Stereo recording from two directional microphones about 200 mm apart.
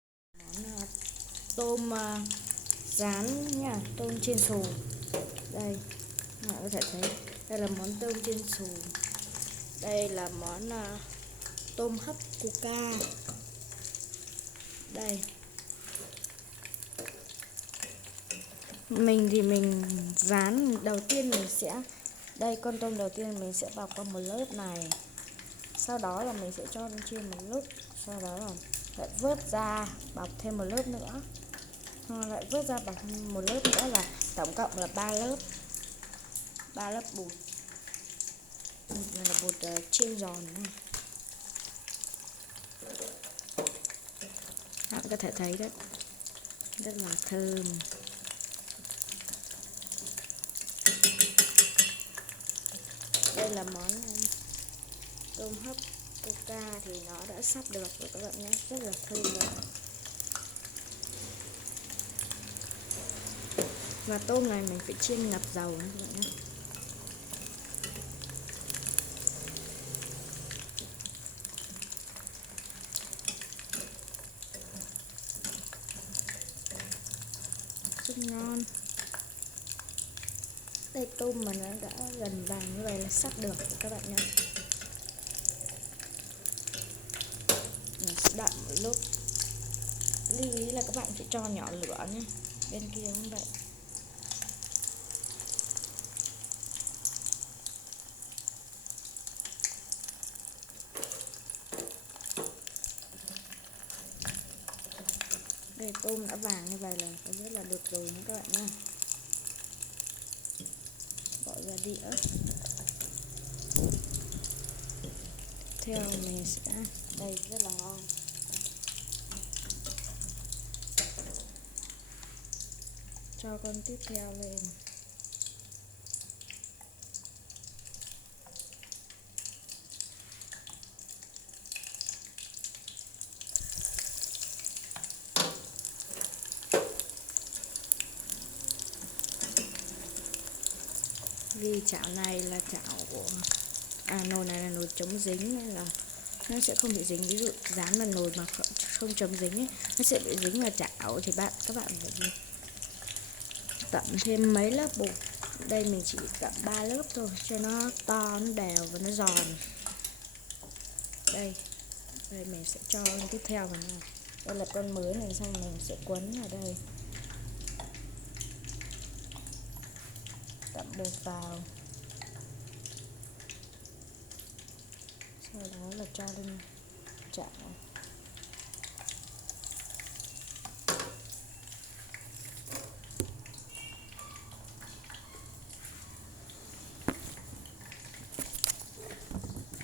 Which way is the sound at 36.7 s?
5° left (ahead or behind).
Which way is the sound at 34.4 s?
15° right (ahead or behind).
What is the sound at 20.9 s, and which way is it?
Speech, 35° left (ahead or behind).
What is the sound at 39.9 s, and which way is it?
Speech, centre (ahead or behind).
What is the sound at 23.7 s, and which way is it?
Speech, 5° left (ahead or behind).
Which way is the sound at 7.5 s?
5° right (ahead or behind).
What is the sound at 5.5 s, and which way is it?
Frying, 15° left (ahead or behind).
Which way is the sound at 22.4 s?
5° left (ahead or behind).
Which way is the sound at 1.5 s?
5° right (ahead or behind).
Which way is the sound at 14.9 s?
Centre (ahead or behind).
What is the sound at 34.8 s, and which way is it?
Speech, 5° right (ahead or behind).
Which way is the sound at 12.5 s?
30° right (ahead or behind).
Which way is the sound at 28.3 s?
10° left (ahead or behind).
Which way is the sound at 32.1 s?
Centre (ahead or behind).